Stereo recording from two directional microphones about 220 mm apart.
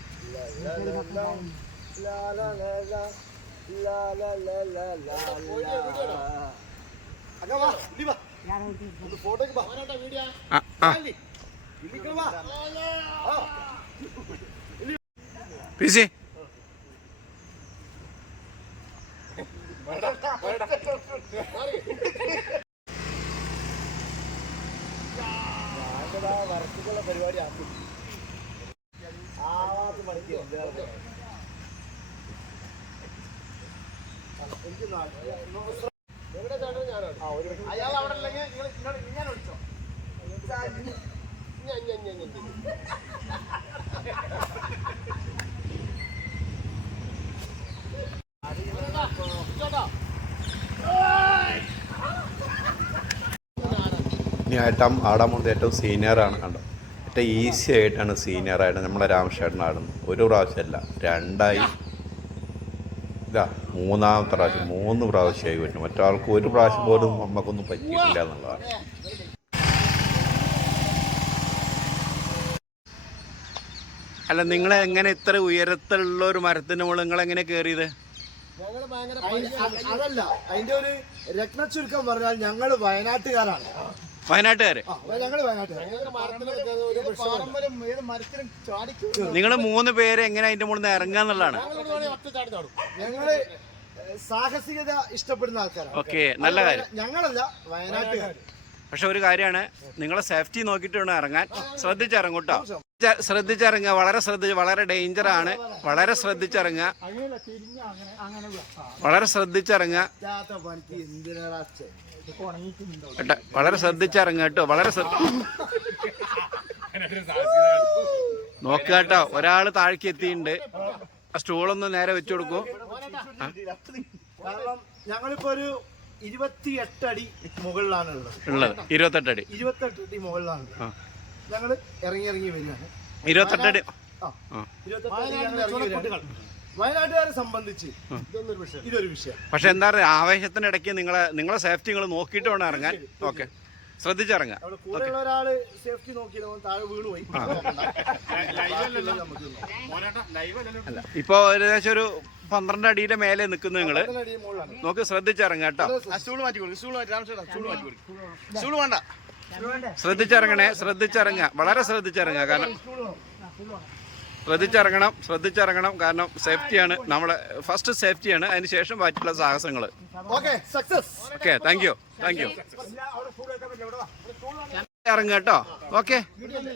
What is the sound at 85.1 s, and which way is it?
A man's voice, 20° right (ahead or behind).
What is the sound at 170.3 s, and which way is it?
A man's voice, 20° right (ahead or behind).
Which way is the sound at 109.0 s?
5° right (ahead or behind).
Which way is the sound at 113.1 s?
5° right (ahead or behind).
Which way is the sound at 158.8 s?
25° right (ahead or behind).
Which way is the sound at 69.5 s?
35° left (ahead or behind).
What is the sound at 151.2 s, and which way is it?
Speech, 5° right (ahead or behind).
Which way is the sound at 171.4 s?
10° right (ahead or behind).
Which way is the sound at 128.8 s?
5° right (ahead or behind).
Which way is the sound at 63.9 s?
Centre (ahead or behind).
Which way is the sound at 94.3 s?
15° right (ahead or behind).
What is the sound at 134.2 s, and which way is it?
A man's voice, 20° right (ahead or behind).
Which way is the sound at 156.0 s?
20° right (ahead or behind).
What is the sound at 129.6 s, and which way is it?
Speech, 20° right (ahead or behind).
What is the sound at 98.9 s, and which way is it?
A man's voice, 30° left (ahead or behind).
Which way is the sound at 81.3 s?
20° right (ahead or behind).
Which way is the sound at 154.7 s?
5° right (ahead or behind).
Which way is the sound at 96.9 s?
20° right (ahead or behind).